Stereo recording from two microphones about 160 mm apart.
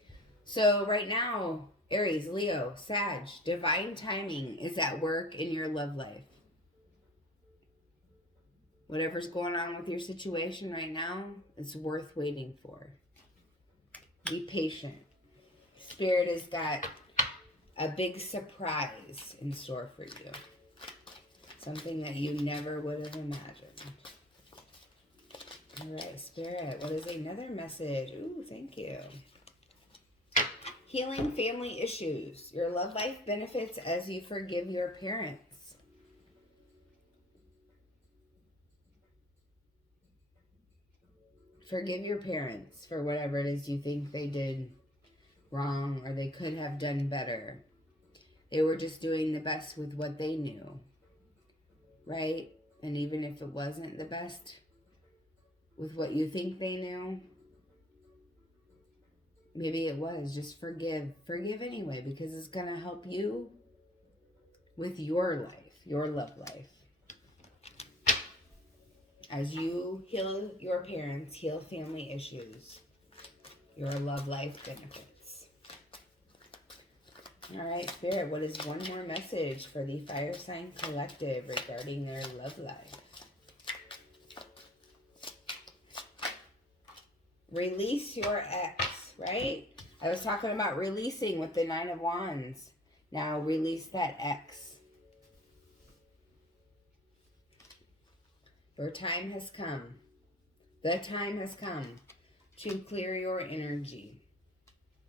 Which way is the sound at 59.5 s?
30° left (ahead or behind).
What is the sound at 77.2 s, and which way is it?
Speech, 30° left (ahead or behind).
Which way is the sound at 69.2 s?
35° left (ahead or behind).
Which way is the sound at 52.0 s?
30° left (ahead or behind).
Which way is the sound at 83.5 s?
30° left (ahead or behind).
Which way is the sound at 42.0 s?
25° left (ahead or behind).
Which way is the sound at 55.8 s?
30° left (ahead or behind).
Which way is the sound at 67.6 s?
40° left (ahead or behind).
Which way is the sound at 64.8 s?
30° left (ahead or behind).